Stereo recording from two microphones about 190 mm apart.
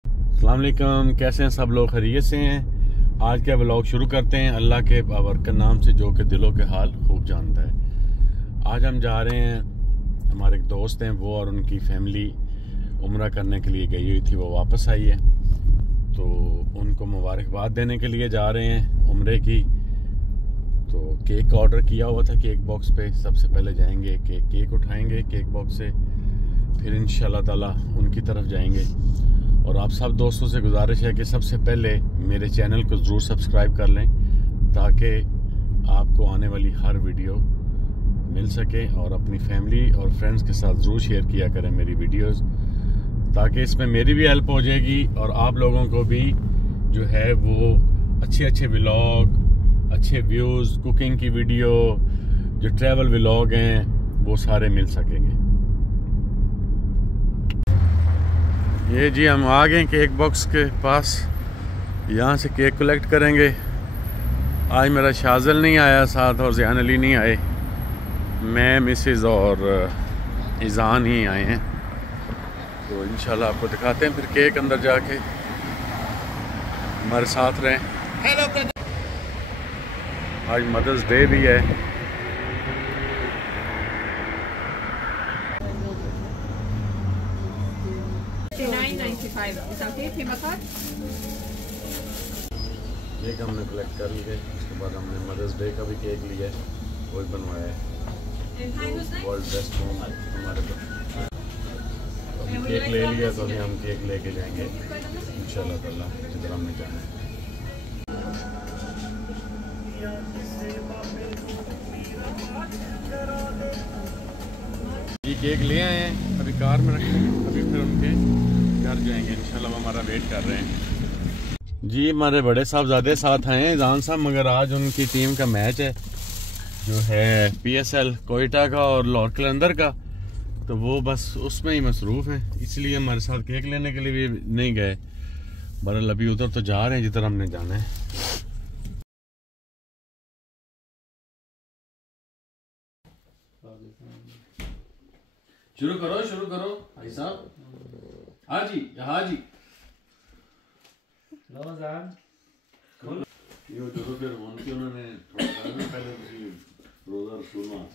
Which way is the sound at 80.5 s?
10° right (ahead or behind).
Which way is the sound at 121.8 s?
30° right (ahead or behind).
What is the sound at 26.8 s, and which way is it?
Speech, 15° right (ahead or behind).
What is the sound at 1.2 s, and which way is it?
Speech, 10° right (ahead or behind).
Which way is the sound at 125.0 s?
20° right (ahead or behind).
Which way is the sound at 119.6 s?
5° right (ahead or behind).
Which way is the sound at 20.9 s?
25° right (ahead or behind).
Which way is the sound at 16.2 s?
10° right (ahead or behind).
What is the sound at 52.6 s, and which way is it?
Speech, 20° right (ahead or behind).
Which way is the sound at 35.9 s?
25° right (ahead or behind).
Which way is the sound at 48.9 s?
60° left (ahead or behind).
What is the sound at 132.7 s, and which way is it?
Speech, 60° right (ahead or behind).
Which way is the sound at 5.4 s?
25° right (ahead or behind).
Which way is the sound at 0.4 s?
20° right (ahead or behind).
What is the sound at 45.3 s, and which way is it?
Speech, 40° left (ahead or behind).